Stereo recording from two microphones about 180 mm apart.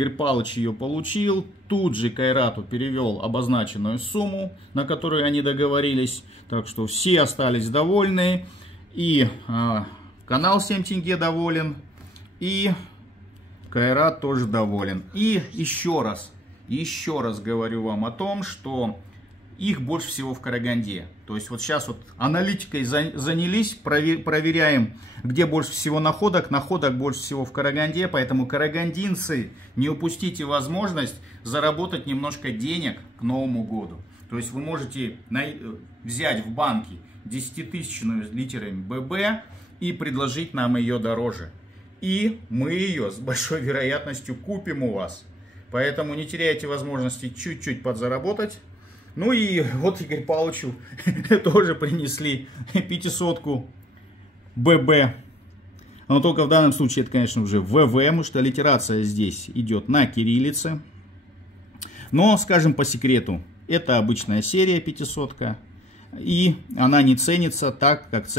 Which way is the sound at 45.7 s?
5° right (ahead or behind).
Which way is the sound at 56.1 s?
40° left (ahead or behind).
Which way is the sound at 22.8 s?
10° left (ahead or behind).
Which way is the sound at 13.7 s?
20° left (ahead or behind).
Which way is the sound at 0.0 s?
25° left (ahead or behind).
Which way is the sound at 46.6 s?
10° left (ahead or behind).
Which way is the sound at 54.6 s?
35° left (ahead or behind).